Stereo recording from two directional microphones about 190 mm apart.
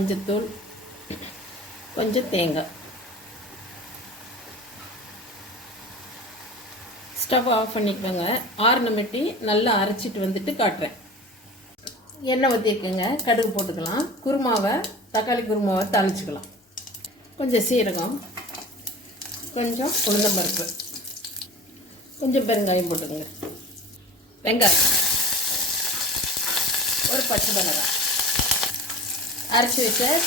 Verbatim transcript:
மஞ்சத்தூள், கொஞ்சம் தேங்காய். ஸ்டவ் ஆஃப் பண்ணிக்கோங்க. ஆறுனமெட்டி நல்லா அரைச்சிட்டு வந்துட்டு காட்டுறேன். எண்ணெய் ஊற்றிக்கோங்க. கடுகு போட்டுக்கலாம். குருமாவை, தக்காளி குருமாவை தாளிச்சுக்கலாம். கொஞ்சம் சீரகம், கொஞ்சம் உளுந்தம்பருப்பு, கொஞ்சம் பெருங்காயம் போட்டுக்கோங்க. வெங்காயம், ஒரு பச்சை மிளகாய், அரைச்சி வச்ச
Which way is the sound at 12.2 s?
20° left (ahead or behind).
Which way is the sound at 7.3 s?
30° left (ahead or behind).